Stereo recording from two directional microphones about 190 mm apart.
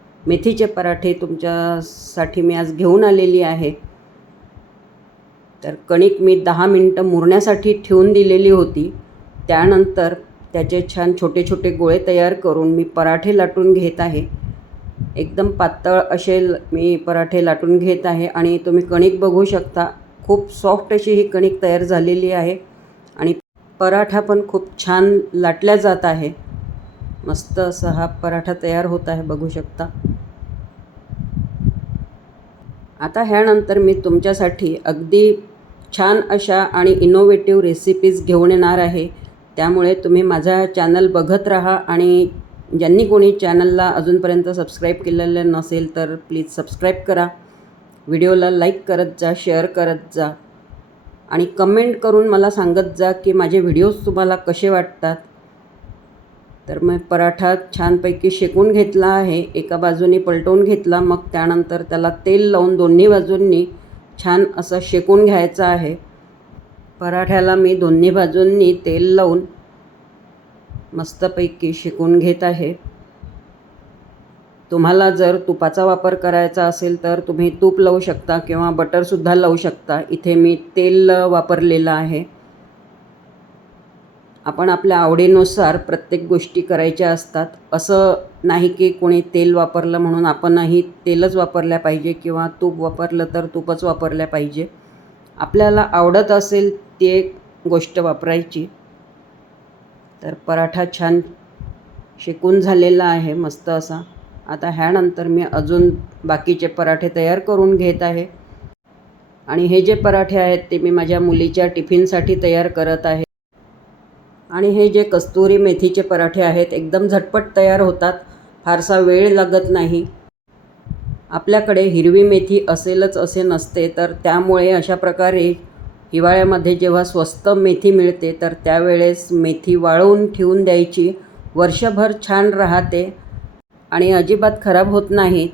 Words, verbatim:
मेथीचे पराठे तुमच्यासाठी मी आज घेऊन आलेली आहे. तर कणिक मी दहा मिनटं मुरण्यासाठी ठेवून दिलेली होती. त्यानंतर त्याचे छान छोटे छोटे गोळे तयार करून मी पराठे लाटून घेत आहे. एकदम पातळ असे मी पराठे लाटून घेत आहे आणि तुम्ही कणिक बघू शकता. खूप सॉफ्ट अशी ही कणिक तयार झालेली आहे आणि पराठा पण खूप छान लाटला जात आहे. मस्त असा हा पराठा तयार होत आहे, बघू शकता. आता ह्यानंतर मी तुमच्यासाठी अगदी छान अशा आणि इनोव्हेटिव्ह रेसिपीज घेऊन येणार आहे. त्यामुळे तुम्ही माझा चॅनल बघत राहा आणि ज्यांनी कोणी चॅनलला अजूनपर्यंत सबस्क्राईब केलेलं नसेल तर प्लीज सबस्क्राईब करा. व्हिडिओला लाईक करत जा, शेअर करत जा आणि कमेंट करून मला सांगत जा की माझे व्हिडिओज तुम्हाला कसे वाटतात. तर मी पराठा छानपैकी शेकून घेतला आहे. एका बाजूनी पलटवून घेतला, मग त्यानंतर त्याला तेल लावून दोन्ही बाजूंनी छान असं शेकून घ्यायचं आहे. पराठ्याला मी दोन्ही बाजूंनी तेल लावून मस्तपैकी शेकून घेत आहे. तुम्हाला जर तुपाचा वापर करायचा असेल तर तुम्ही तूप लावू शकता किंवा बटरसुद्धा लावू शकता. इथे मी तेल वापरलेलं आहे. आपण आपल्या आवडीनुसार प्रत्येक गोष्टी करायच्या असतात. असं नाही की कोणी तेल वापरलं म्हणून आपणही तेलच वापरल्या पाहिजे किंवा तूप वापरलं तर तूपच वापरल्या पाहिजे. आपल्याला आवडत असेल ती एक गोष्ट वापरायची. तर पराठा छान शेकून झालेला आहे मस्त असा. आता ह्यानंतर मी अजून बाकीचे पराठे तयार करून घेत आहे आणि हे जे पराठे आहेत ते मी माझ्या मुलीच्या टिफिनसाठी तयार करत आहे. आणि हे जे कस्तुरी मेथीचे पराठे आहेत एकदम झटपट तयार होतात, फारसा वेळ लागत नाही. आपल्याकडे हिरवी मेथी असेलच असे नसते, तर त्यामुळे अशा प्रकारे हिवाळ्यामध्ये जेव्हा स्वस्त मेथी मिळते तर त्यावेळेस मेथी वाळवून ठेवून द्यायची. वर्षभर छान राहते आणि अजिबात खराब होत नाही.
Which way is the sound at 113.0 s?
20° right (ahead or behind).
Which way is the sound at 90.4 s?
25° right (ahead or behind).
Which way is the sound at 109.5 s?
20° right (ahead or behind).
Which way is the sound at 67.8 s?
20° right (ahead or behind).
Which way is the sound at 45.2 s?
25° right (ahead or behind).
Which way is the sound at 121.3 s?
25° right (ahead or behind).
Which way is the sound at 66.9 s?
15° right (ahead or behind).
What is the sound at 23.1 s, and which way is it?
Speech, 20° right (ahead or behind).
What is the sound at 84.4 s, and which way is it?
Speech, 20° right (ahead or behind).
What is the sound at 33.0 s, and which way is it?
Speech, 20° right (ahead or behind).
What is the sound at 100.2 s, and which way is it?
Speech, 20° right (ahead or behind).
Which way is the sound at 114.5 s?
20° right (ahead or behind).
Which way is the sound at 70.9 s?
15° right (ahead or behind).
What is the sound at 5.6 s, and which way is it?
A woman's voice, 20° right (ahead or behind).